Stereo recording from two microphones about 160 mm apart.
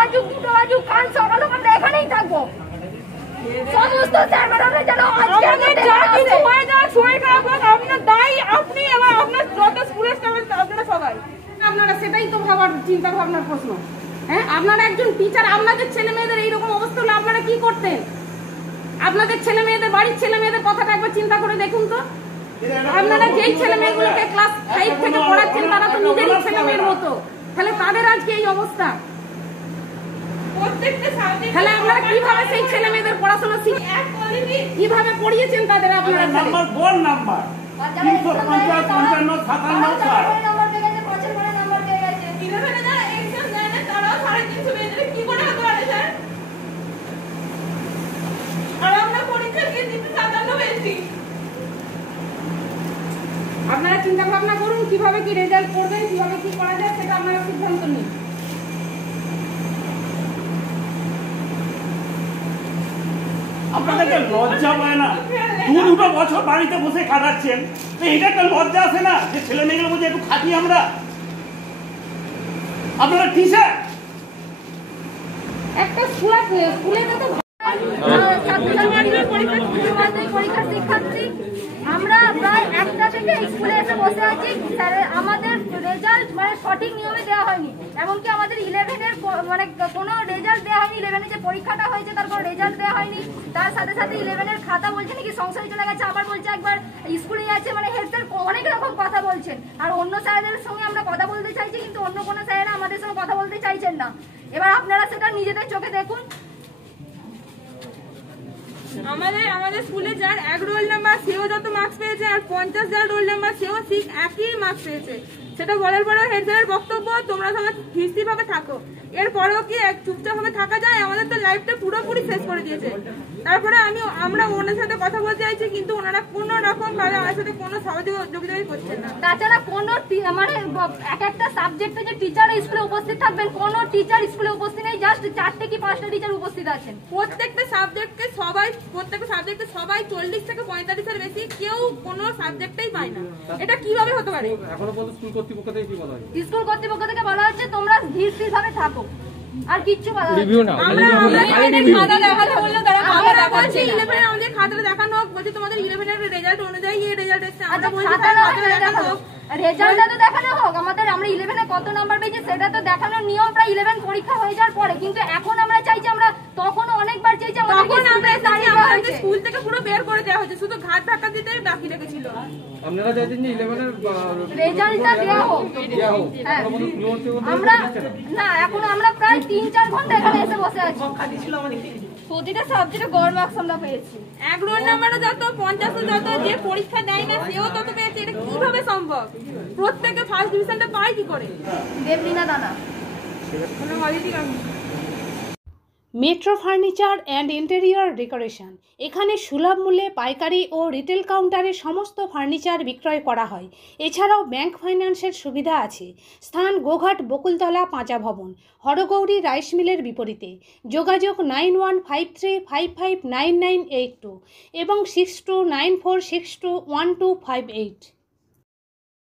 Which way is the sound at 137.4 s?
25° right (ahead or behind).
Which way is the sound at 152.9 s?
Centre (ahead or behind).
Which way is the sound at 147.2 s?
Centre (ahead or behind).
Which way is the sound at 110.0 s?
25° right (ahead or behind).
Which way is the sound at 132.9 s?
Centre (ahead or behind).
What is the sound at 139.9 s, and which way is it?
A woman's voice, 30° right (ahead or behind).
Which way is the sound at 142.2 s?
25° right (ahead or behind).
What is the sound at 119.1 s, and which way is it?
A woman's voice, 15° right (ahead or behind).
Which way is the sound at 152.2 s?
25° left (ahead or behind).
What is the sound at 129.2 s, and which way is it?
A woman's voice, 5° left (ahead or behind).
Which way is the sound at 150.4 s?
40° left (ahead or behind).